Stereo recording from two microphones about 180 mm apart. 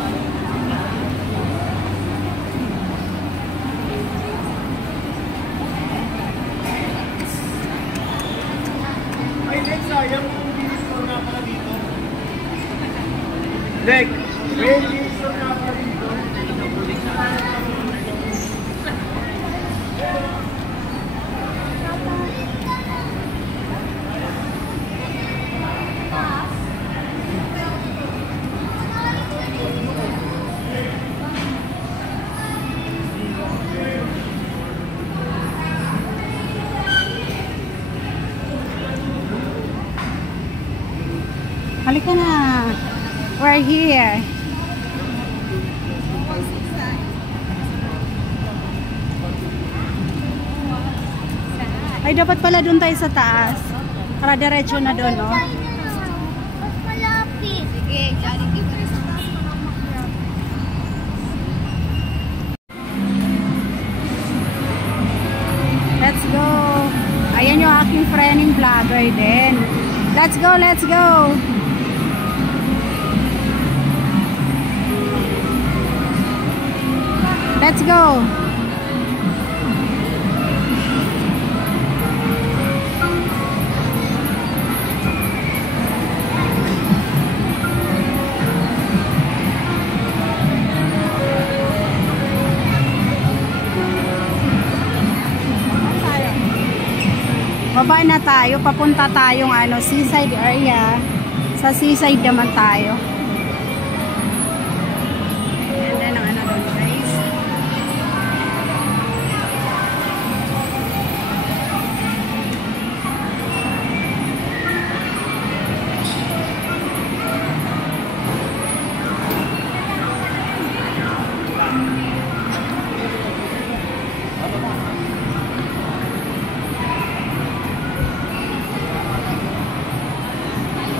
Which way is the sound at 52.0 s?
20° left (ahead or behind).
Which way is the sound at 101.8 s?
25° left (ahead or behind).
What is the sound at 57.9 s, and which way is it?
Vehicle, 10° left (ahead or behind).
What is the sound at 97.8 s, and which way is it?
Speech, 20° left (ahead or behind).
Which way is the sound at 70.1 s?
25° left (ahead or behind).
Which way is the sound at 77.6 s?
25° left (ahead or behind).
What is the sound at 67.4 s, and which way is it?
A woman's voice, 25° left (ahead or behind).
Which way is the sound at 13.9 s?
Centre (ahead or behind).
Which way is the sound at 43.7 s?
20° left (ahead or behind).